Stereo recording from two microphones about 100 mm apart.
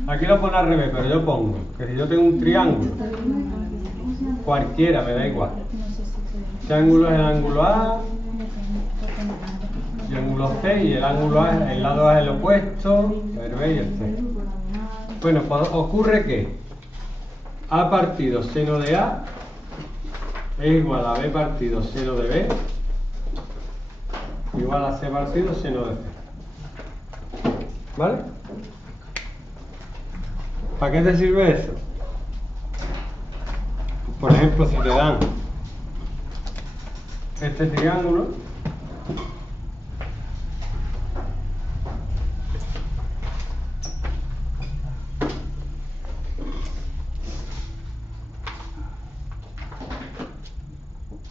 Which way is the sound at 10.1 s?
10° left (ahead or behind).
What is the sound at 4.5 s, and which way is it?
A man's voice, 10° left (ahead or behind).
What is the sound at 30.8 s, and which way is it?
A man's voice, 5° right (ahead or behind).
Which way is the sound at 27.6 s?
20° left (ahead or behind).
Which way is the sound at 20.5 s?
5° left (ahead or behind).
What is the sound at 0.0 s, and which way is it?
A man's voice, 15° left (ahead or behind).